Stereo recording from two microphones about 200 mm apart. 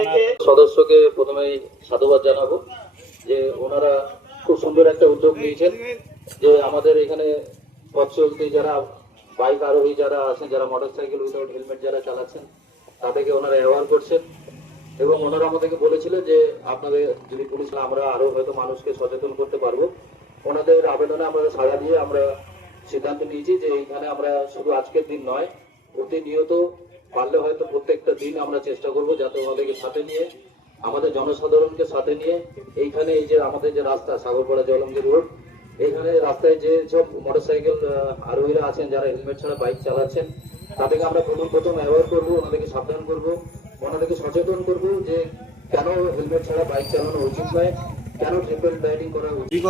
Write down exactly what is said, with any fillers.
সদস্যকে প্রথমেই সাধুবাদ জানাবো যে ওনারা খুব সুন্দর একটা উদ্যোগ নিয়েছেন যে আমাদের এখানে পথ চলতি যারা বাইক আরোহী যারা আছেন, যারা মোটরসাইকেল উইদাউট হেলমেট যারা চালাচ্ছেন, তাদেরকে ওনারা অ্যাওয়ার করছেন এবং ওনারা আমাদেরকে বলেছিলেন যে আপনাদের যদি পুলিশ আমরা আরো হয়তো মানুষকে সচেতন করতে পারবো। ওনাদের আবেদনে আমরা সাড়া দিয়ে আমরা সিদ্ধান্ত নিয়েছি যে এইখানে আমরা শুধু আজকের দিন নয়, প্রতিনিয়ত পারলে হয়তো প্রত্যেকটা দিন আমরা চেষ্টা করবো যাতে ওনাদেরকে সাথে নিয়ে, আমাদের জনসাধারণকে সাথে নিয়ে এইখানে এই যে আমাদের যে রাস্তা সাগরপাড়া জলঙ্গি রোড, এইখানে রাস্তায় যে সব মোটরসাইকেল আরোহীরা আছেন যারা হেলমেট ছাড়া বাইক চালাচ্ছেন, তাদেরকে আমরা প্রথম প্রথম অ্যাওয়ার করবো, ওনাদেরকে সাবধান করবো, ওনাদেরকে সচেতন করবো যে কেন হেলমেট ছাড়া বাইক চালানো উচিত নয়, কেন ট্রিপল রাইডিং করা উচিত।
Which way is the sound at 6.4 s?
35° right (ahead or behind).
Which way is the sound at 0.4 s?
20° right (ahead or behind).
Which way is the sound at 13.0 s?
50° right (ahead or behind).